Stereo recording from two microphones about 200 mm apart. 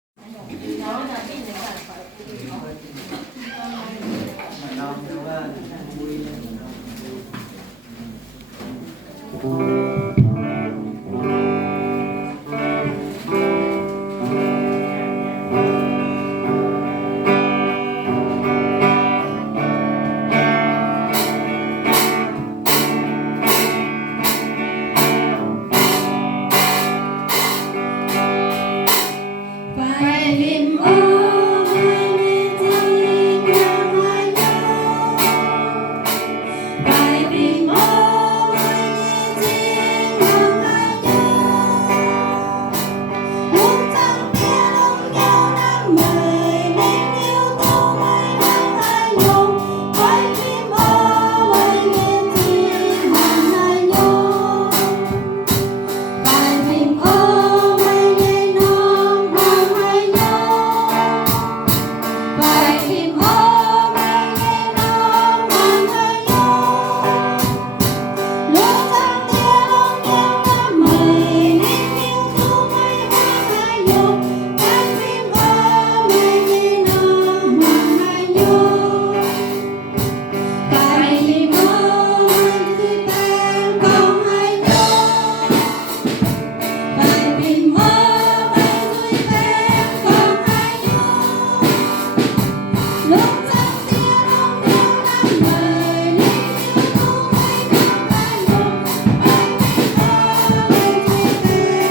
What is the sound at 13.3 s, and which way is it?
Music, 45° right (ahead or behind).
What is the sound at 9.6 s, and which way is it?
Music, 55° right (ahead or behind).